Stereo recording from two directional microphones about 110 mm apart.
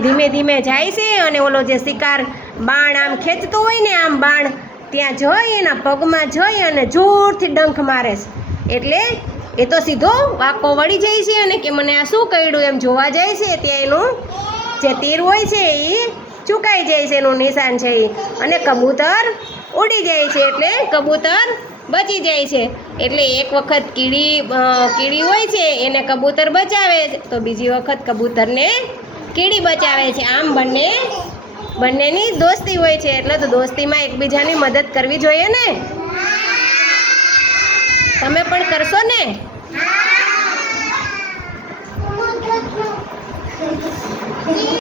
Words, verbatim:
ધીમે ધીમે જાય છે અને ઓલો જે શિકાર બાણ આમ ખેંચતો હોય ને આમ બાણ ત્યાં જઈ એના પગમાં જઈ અને જોરથી ડંખ મારે છે એટલે એ તો સીધો વાંકો વળી જાય છે અને કે મને આ શું કર્યું એમ જોવા જાય છે ત્યાં એનું જે તીર હોય છે એ ચૂકાઈ જાય છે એનું નિશાન છે એ અને કબૂતર ઉડી જાય છે એટલે કબૂતર બચી જાય છે એટલે એક વખત કીડી કીડી હોય છે એને કબૂતર બચાવે તો બીજી વખત કબૂતરને કીડી બચાવે છે આમ બંને બંનેની દોસ્તી હોય છે એટલે તો દોસ્તીમાં એકબીજાની મદદ કરવી જોઈએ ને તમે પણ કરશો ને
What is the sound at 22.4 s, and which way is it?
A woman's voice, 50° left (ahead or behind).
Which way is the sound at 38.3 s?
40° left (ahead or behind).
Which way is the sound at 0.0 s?
10° left (ahead or behind).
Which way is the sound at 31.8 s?
40° left (ahead or behind).